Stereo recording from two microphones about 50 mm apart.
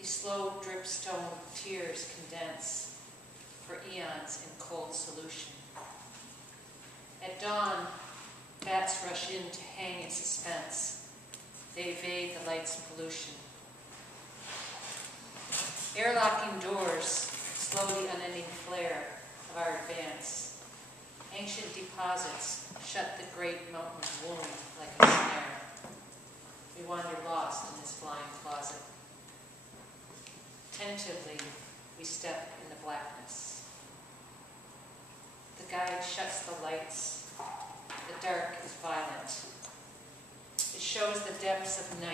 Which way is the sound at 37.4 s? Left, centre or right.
Centre.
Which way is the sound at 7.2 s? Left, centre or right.
Centre.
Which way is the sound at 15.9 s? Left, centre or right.
Centre.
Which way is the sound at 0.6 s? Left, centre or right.
Centre.